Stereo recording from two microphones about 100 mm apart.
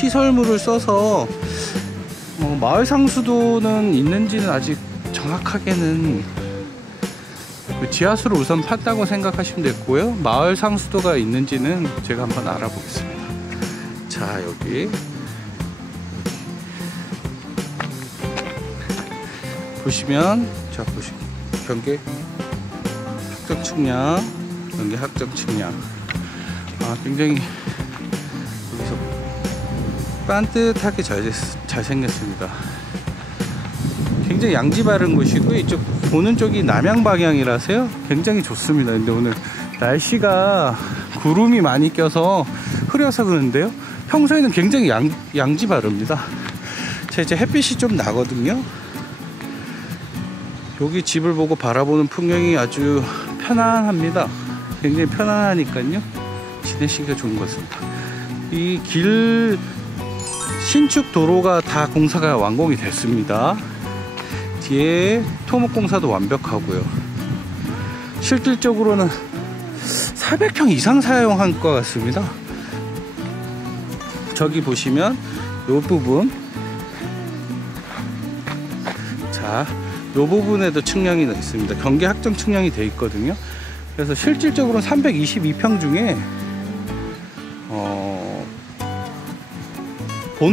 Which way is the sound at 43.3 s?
25° right (ahead or behind).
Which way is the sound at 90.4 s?
5° right (ahead or behind).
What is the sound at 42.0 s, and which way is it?
Speech, 10° right (ahead or behind).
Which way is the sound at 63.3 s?
Centre (ahead or behind).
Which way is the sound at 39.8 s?
20° right (ahead or behind).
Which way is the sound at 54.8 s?
20° right (ahead or behind).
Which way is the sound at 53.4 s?
15° right (ahead or behind).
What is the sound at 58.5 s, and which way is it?
Speech, 15° right (ahead or behind).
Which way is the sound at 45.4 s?
5° right (ahead or behind).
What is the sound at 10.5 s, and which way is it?
Speech, 15° right (ahead or behind).